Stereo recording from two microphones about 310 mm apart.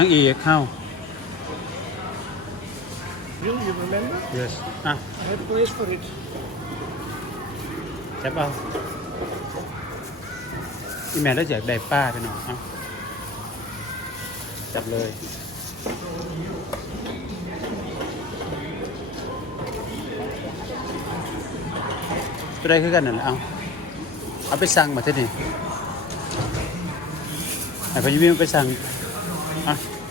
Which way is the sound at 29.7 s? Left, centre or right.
Centre.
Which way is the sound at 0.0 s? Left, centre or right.
Centre.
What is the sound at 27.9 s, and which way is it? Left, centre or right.
Speech, centre.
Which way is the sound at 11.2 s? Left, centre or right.
Centre.